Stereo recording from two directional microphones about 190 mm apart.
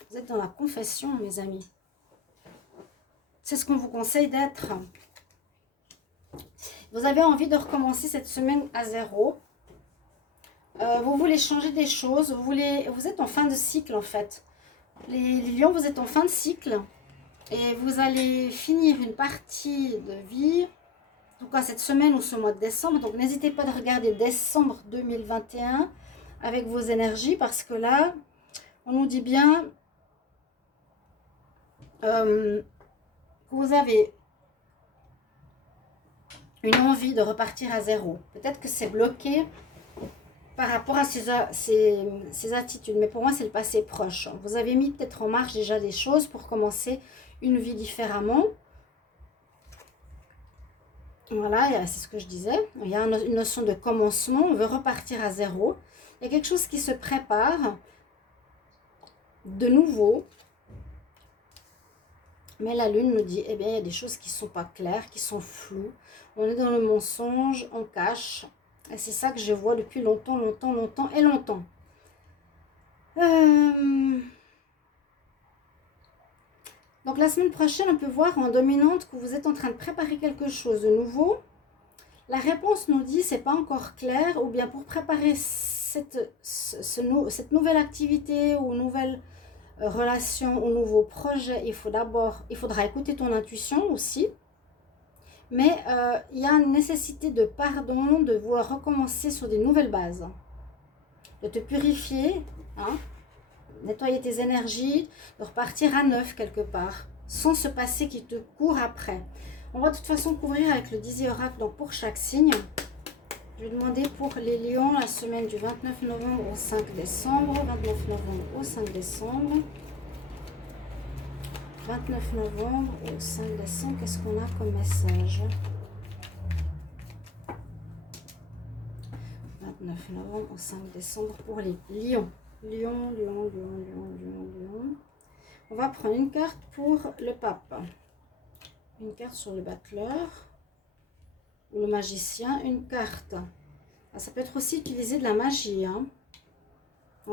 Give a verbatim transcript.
Vous êtes dans la confession, mes amis. C'est ce qu'on vous conseille d'être. Vous avez envie de recommencer cette semaine à zéro. Euh, vous voulez changer des choses. Vous, voulez, vous êtes en fin de cycle, en fait. Les, les lions, vous êtes en fin de cycle. Et vous allez finir une partie de vie. En tout cas, cette semaine ou ce mois de décembre. Donc, n'hésitez pas de regarder décembre deux mille vingt et un avec vos énergies. Parce que là, on nous dit bien euh, que vous avez une envie de repartir à zéro. Peut-être que c'est bloqué par rapport à ces, ces, ces attitudes. Mais pour moi, c'est le passé proche. Vous avez mis peut-être en marche déjà des choses pour commencer une vie différemment. Voilà, c'est ce que je disais. Il y a une notion de commencement. On veut repartir à zéro. Il y a quelque chose qui se prépare de nouveau. Mais la lune nous dit, eh bien, il y a des choses qui ne sont pas claires, qui sont floues. On est dans le mensonge, on cache. Et c'est ça que je vois depuis longtemps, longtemps, longtemps et longtemps. Euh... Donc la semaine prochaine, on peut voir en dominante que vous êtes en train de préparer quelque chose de nouveau. La réponse nous dit, c'est pas encore clair. Ou bien pour préparer cette, ce, ce, cette nouvelle activité ou nouvelle relation ou nouveau projet, il faut d'abord, il faudra écouter ton intuition aussi. Mais euh, il y a une nécessité de pardon, de vouloir recommencer sur des nouvelles bases. De te purifier, hein, nettoyer tes énergies, de repartir à neuf quelque part, sans ce passé qui te court après. On va de toute façon couvrir avec le Dizzy Oracle, donc pour chaque signe. Je vais demander pour les lions la semaine du vingt-neuf novembre au cinq décembre. vingt-neuf novembre au cinq décembre. vingt-neuf novembre au cinq décembre, qu'est-ce qu'on a comme message? vingt-neuf novembre au cinq décembre pour les lions. Lion, lion, lion, lion, lion, lion. On va prendre une carte pour le pape. Une carte sur le battleur ou le magicien. Une carte. Ça peut être aussi utiliser de la magie, hein.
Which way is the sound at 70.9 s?
45° left (ahead or behind).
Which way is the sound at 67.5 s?
45° left (ahead or behind).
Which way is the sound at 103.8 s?
40° left (ahead or behind).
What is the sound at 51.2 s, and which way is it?
A woman's voice, 45° left (ahead or behind).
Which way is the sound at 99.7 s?
45° left (ahead or behind).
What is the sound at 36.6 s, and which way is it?
A woman's voice, 50° left (ahead or behind).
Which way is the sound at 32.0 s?
50° left (ahead or behind).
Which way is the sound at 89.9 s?
45° left (ahead or behind).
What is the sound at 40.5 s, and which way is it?
A woman's voice, 50° left (ahead or behind).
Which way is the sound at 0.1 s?
50° left (ahead or behind).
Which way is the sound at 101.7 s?
45° left (ahead or behind).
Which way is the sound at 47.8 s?
40° left (ahead or behind).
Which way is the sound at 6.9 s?
40° left (ahead or behind).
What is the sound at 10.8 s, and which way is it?
A woman's voice, 40° left (ahead or behind).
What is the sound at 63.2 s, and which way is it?
A woman's voice, 45° left (ahead or behind).